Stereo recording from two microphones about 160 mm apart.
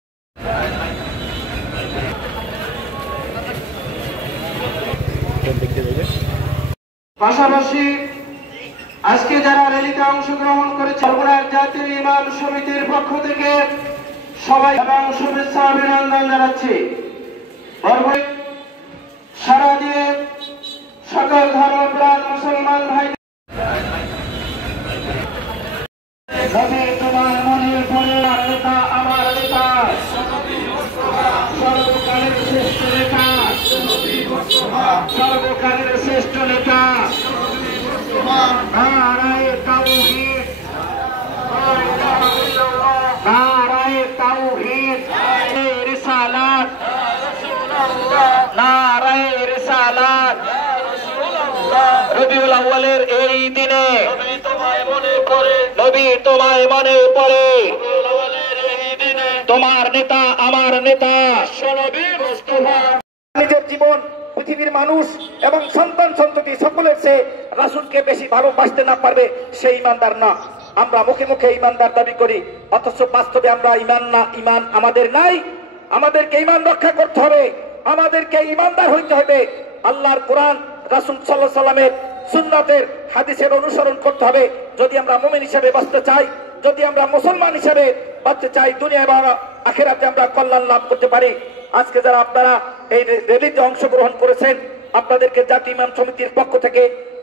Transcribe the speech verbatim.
পাশাপাশি আজকে যারা র্যালিতে অংশগ্রহণ করেছে বগুড়ার জাতীয় ইমাম সমিতির পক্ষ থেকে সবাই এবং শুভেচ্ছা অভিনন্দন জানাচ্ছি। সারা দিয়ে সকল ধর্মপ্রাণ মুসলমান ভাই তোমার মনের পরে নেতা আমার নেতা সর্বকালের শ্রেষ্ঠ নেতা সর্বকালের শ্রেষ্ঠ নেতা নারায়ে তাওহীদ নারায়ে তাওহীদ রিসালাত নারায়ে রিসালাত রবিউল আউয়ালের এই দিনে নবী তোমায় মনে পড়ে নবী তোমায় মনে পড়ে রবিউল আউয়ালের এই দিনে তোমার নেতা আমার নেতা বিশ্বনবী মুস্তাফা নিজের জীবন পৃথিবীর মানুষ এবং সন্তান সন্ততি সকলের সে রাসূলকে বেশি ভালোবাসতে না পারবে সেই ইমানদার না। আমরা মুখে মুখে ইমানদার দাবি করি, অথচ বাস্তবে আমরা ইমান না, ইমান আমাদের নাই। আমাদেরকে ইমান রক্ষা করতে হবে, আমাদেরকে ইমানদার হইতে হবে। আল্লাহর কোরআন, রাসূল সাল্লাল্লাহু আলাইহি সাল্লামের সুন্নাতের হাদিসের অনুসরণ করতে হবে যদি আমরা মুমিন হিসেবে বাঁচতে চাই, যদি আমরা মুসলমান হিসেবে বাঁচতে চাই, দুনিয়া এবং আখিরাতে আমরা কল্যাণ লাভ করতে পারি। আজকে যারা আপনারা এই র্যালিতে অংশগ্রহণ করেছেন, আপনাদেরকে জাতীয় ইমাম সমিতির পক্ষ থেকে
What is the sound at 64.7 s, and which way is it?
A man's voice, 25° right (ahead or behind).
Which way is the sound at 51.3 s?
35° left (ahead or behind).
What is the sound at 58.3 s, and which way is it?
Speech, 50° left (ahead or behind).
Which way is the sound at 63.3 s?
25° right (ahead or behind).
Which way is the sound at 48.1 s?
35° left (ahead or behind).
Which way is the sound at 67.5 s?
40° right (ahead or behind).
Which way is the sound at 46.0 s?
30° left (ahead or behind).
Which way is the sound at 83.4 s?
30° right (ahead or behind).